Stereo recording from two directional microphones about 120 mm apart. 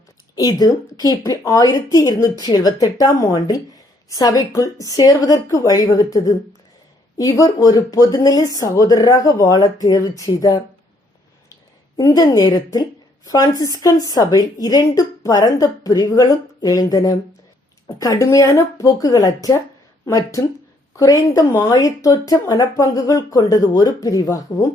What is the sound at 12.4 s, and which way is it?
A woman's voice, 30° left (ahead or behind).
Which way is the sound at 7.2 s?
30° left (ahead or behind).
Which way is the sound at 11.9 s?
30° left (ahead or behind).